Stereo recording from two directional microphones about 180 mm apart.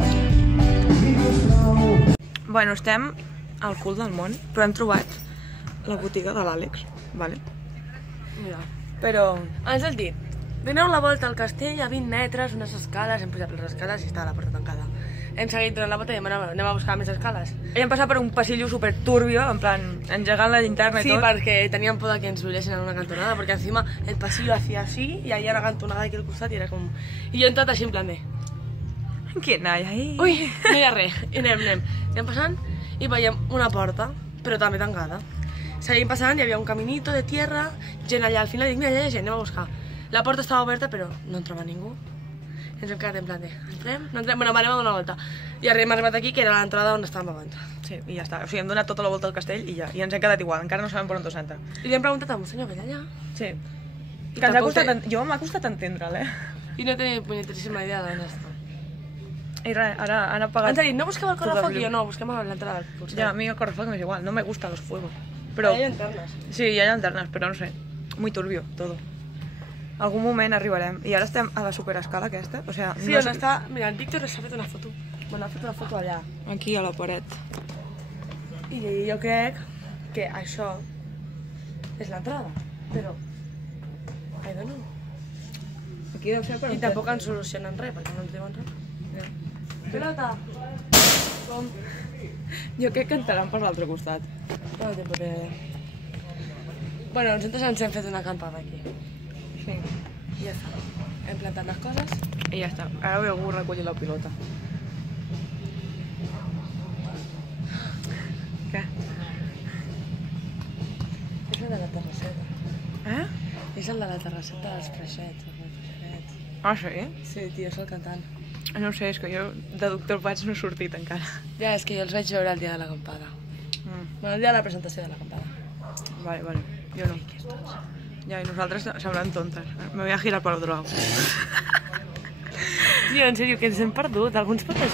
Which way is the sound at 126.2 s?
10° right (ahead or behind).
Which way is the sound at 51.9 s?
15° left (ahead or behind).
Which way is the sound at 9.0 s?
25° right (ahead or behind).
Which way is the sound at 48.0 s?
5° right (ahead or behind).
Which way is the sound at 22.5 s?
25° left (ahead or behind).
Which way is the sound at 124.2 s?
60° left (ahead or behind).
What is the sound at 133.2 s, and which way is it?
Speech, 10° right (ahead or behind).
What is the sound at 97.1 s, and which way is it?
Speech, 60° left (ahead or behind).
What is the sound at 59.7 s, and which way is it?
Speech, 10° right (ahead or behind).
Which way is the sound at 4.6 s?
15° left (ahead or behind).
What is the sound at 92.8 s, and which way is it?
Speech, 55° left (ahead or behind).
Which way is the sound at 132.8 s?
15° left (ahead or behind).